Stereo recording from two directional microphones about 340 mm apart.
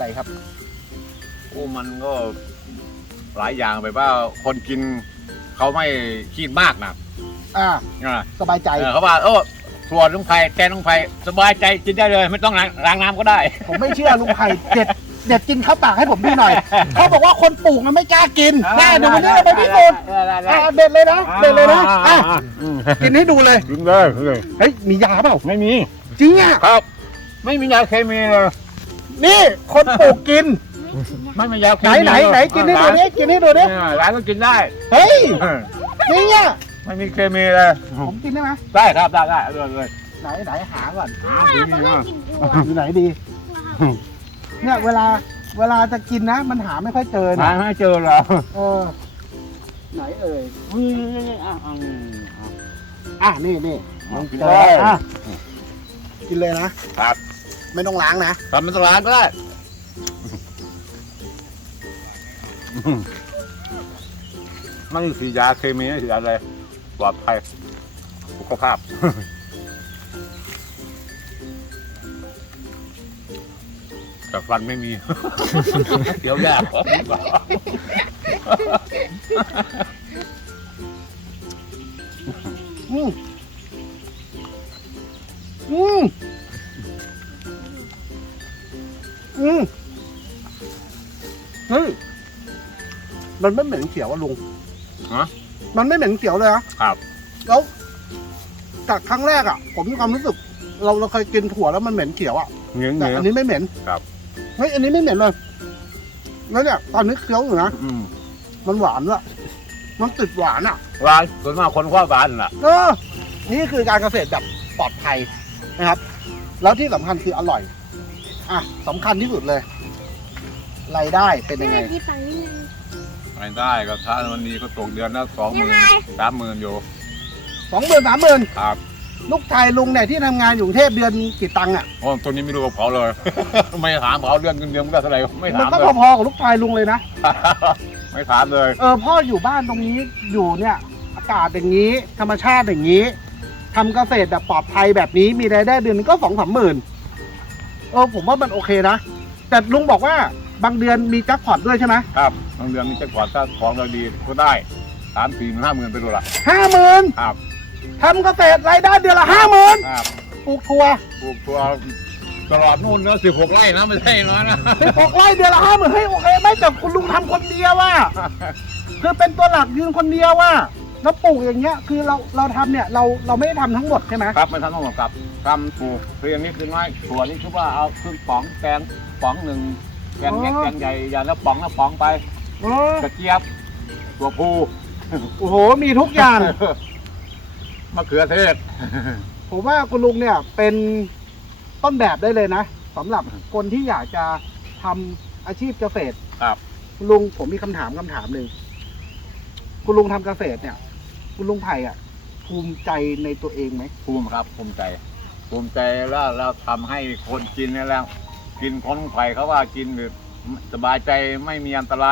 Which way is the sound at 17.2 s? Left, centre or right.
Centre.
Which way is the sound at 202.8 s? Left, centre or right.
Centre.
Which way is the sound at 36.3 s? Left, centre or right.
Centre.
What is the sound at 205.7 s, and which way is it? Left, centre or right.
Speech, centre.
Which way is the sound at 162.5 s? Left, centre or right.
Left.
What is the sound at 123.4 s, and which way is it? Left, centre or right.
Speech, centre.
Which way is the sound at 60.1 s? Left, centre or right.
Centre.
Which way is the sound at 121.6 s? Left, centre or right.
Right.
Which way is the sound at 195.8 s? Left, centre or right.
Centre.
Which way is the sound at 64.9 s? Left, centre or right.
Centre.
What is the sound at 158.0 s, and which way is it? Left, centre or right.
A man's voice, centre.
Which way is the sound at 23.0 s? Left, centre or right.
Right.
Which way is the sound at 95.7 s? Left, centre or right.
Centre.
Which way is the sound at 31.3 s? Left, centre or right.
Centre.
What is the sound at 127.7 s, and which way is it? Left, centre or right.
Speech, centre.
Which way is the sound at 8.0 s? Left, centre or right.
Centre.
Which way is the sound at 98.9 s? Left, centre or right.
Centre.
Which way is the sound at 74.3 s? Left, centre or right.
Centre.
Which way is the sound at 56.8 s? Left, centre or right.
Centre.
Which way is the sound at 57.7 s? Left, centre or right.
Centre.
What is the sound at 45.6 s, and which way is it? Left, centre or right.
Speech, centre.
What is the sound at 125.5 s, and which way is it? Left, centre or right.
Speech, right.